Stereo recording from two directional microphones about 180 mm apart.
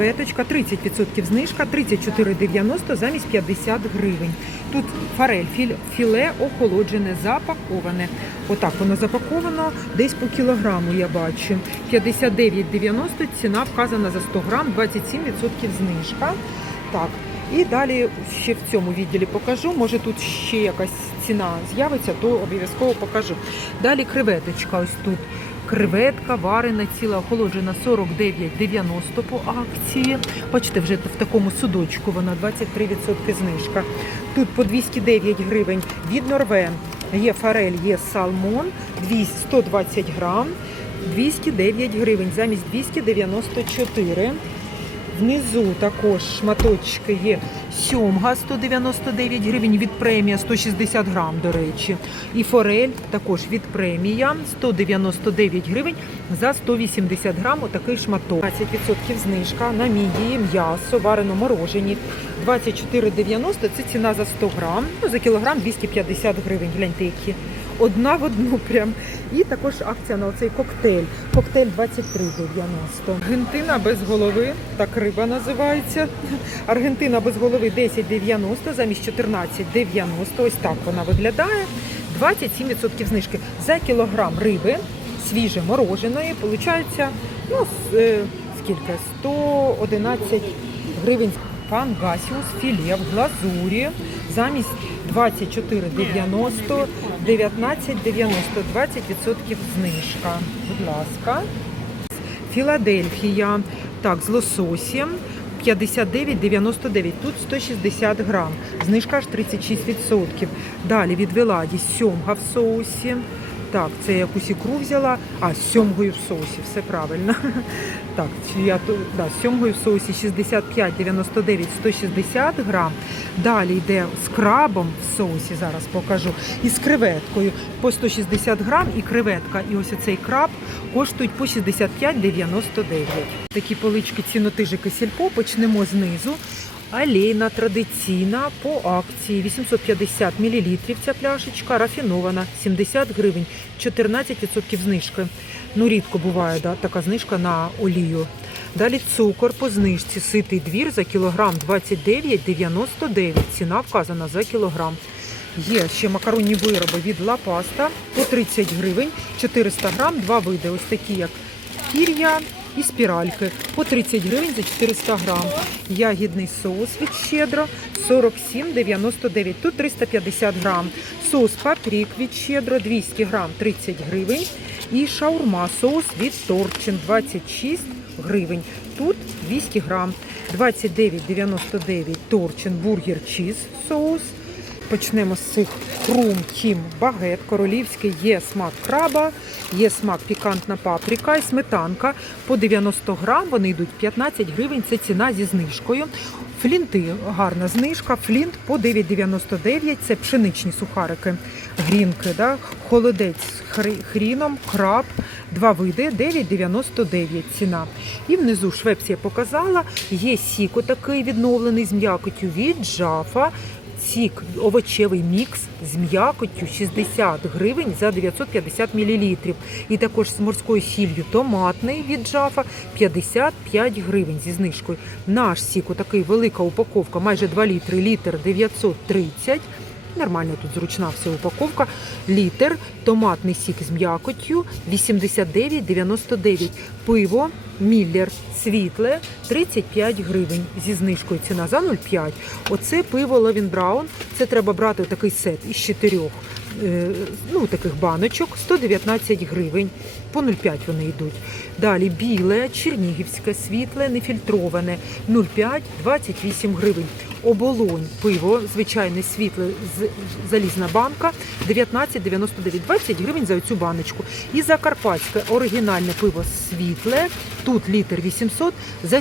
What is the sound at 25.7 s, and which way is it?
Speech, 10° right (ahead or behind).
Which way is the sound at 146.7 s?
Centre (ahead or behind).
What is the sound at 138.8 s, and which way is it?
Speech, 5° left (ahead or behind).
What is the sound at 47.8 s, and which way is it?
Speech, 20° right (ahead or behind).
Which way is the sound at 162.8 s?
20° right (ahead or behind).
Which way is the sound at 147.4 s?
10° left (ahead or behind).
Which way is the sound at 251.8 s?
15° right (ahead or behind).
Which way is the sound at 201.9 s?
15° right (ahead or behind).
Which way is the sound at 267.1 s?
15° right (ahead or behind).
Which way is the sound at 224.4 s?
10° right (ahead or behind).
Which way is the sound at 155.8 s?
15° right (ahead or behind).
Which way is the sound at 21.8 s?
20° right (ahead or behind).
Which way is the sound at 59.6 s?
15° right (ahead or behind).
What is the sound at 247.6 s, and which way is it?
Speech, 10° right (ahead or behind).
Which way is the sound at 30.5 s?
10° right (ahead or behind).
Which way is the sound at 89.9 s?
20° right (ahead or behind).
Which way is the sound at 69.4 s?
15° right (ahead or behind).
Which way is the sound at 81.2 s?
5° right (ahead or behind).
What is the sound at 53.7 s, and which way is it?
Speech, 5° right (ahead or behind).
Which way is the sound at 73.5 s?
10° right (ahead or behind).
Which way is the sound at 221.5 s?
Centre (ahead or behind).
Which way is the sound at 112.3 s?
10° right (ahead or behind).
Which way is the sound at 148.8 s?
10° right (ahead or behind).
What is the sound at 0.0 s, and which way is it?
Speech, 10° right (ahead or behind).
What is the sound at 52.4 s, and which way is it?
Speech, 25° right (ahead or behind).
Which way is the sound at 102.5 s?
10° right (ahead or behind).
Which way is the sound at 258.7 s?
15° right (ahead or behind).